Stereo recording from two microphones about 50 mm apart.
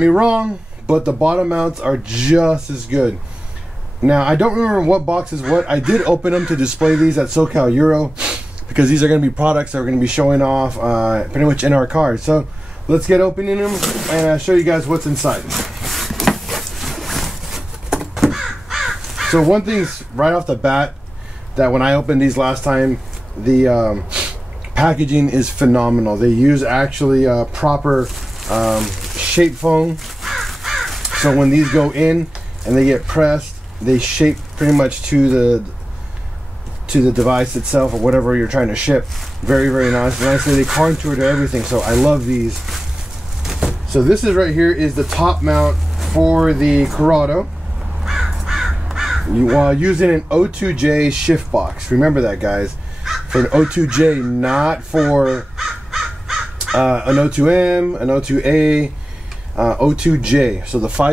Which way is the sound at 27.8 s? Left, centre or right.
Centre.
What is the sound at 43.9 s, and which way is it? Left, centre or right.
Speech, centre.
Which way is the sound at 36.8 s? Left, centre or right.
Centre.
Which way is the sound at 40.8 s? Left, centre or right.
Centre.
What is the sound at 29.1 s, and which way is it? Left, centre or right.
Speech, centre.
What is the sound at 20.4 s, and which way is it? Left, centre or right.
Speech, centre.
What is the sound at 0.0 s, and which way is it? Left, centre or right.
Speech, centre.